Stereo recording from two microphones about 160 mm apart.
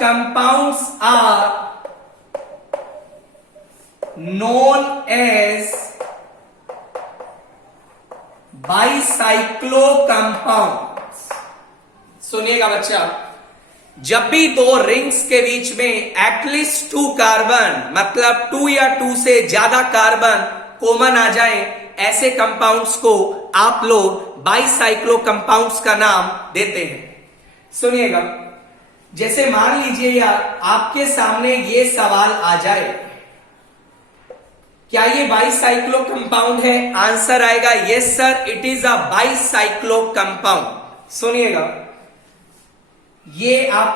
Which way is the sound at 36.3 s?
20° left (ahead or behind).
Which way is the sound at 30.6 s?
20° left (ahead or behind).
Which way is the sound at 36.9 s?
5° left (ahead or behind).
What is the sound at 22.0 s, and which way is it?
A woman's voice, centre (ahead or behind).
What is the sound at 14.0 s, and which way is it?
A woman's voice, centre (ahead or behind).